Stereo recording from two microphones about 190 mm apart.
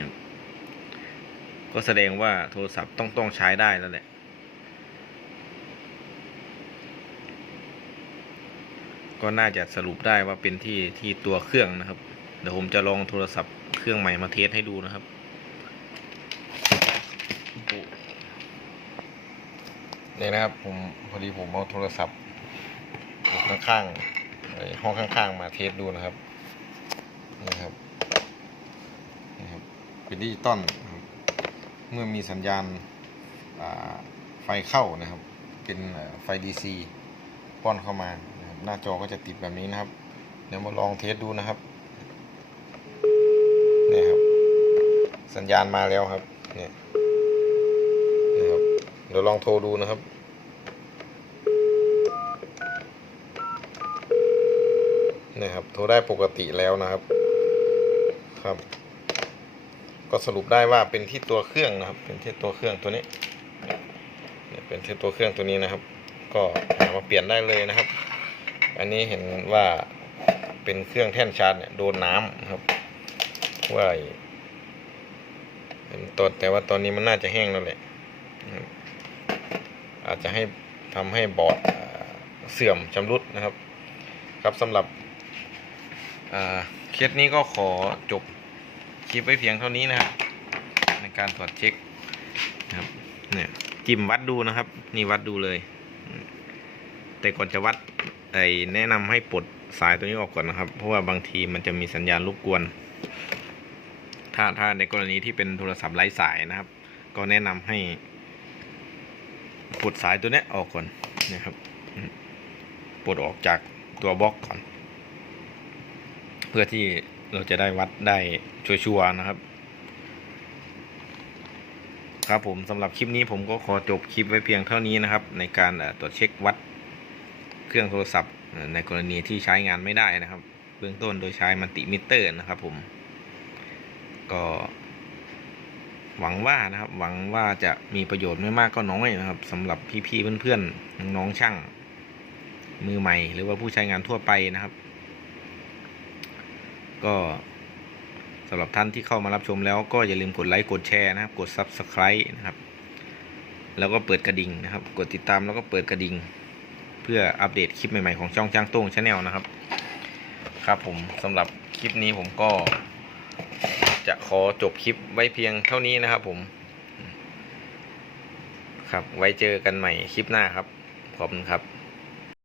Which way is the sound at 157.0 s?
15° left (ahead or behind).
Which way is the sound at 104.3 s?
5° left (ahead or behind).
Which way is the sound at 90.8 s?
5° left (ahead or behind).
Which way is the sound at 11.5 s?
10° left (ahead or behind).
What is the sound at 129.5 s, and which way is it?
Speech, 20° left (ahead or behind).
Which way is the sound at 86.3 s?
5° left (ahead or behind).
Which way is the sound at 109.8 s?
15° left (ahead or behind).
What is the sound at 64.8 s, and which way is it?
Speech, centre (ahead or behind).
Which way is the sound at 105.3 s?
10° left (ahead or behind).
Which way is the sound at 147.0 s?
15° left (ahead or behind).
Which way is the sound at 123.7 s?
25° left (ahead or behind).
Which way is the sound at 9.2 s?
10° left (ahead or behind).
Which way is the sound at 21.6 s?
5° left (ahead or behind).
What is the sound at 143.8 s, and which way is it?
Speech, 15° left (ahead or behind).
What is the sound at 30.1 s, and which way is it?
Speech, 5° left (ahead or behind).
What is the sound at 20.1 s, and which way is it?
Speech, 5° left (ahead or behind).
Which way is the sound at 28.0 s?
15° left (ahead or behind).